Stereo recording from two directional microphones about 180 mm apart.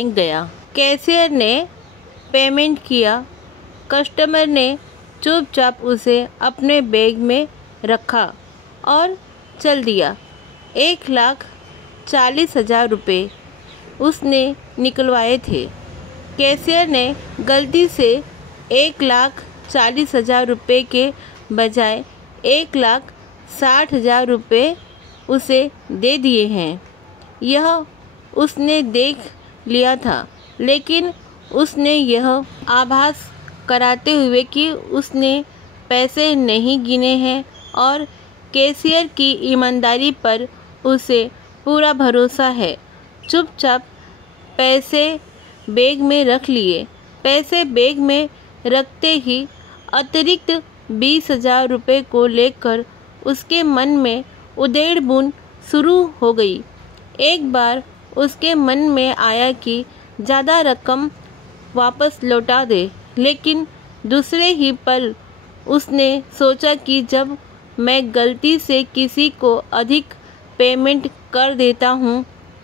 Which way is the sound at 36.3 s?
30° left (ahead or behind).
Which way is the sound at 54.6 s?
35° left (ahead or behind).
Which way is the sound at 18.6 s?
45° left (ahead or behind).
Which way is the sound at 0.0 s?
40° left (ahead or behind).